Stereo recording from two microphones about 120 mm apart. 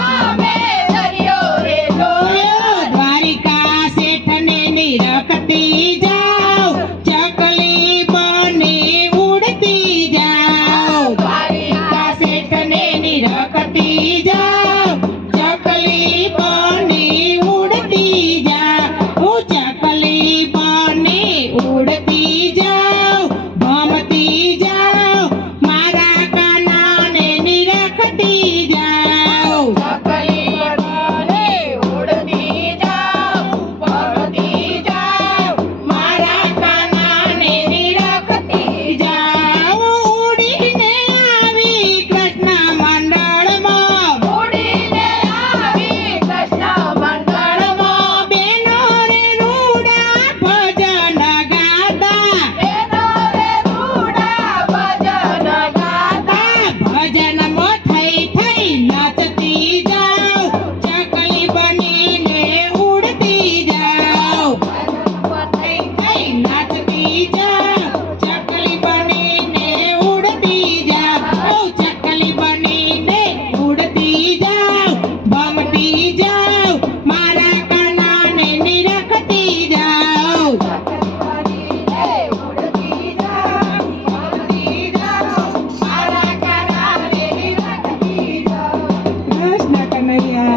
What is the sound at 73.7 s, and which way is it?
Music, 45° left (ahead or behind).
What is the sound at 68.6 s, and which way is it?
Music, 45° left (ahead or behind).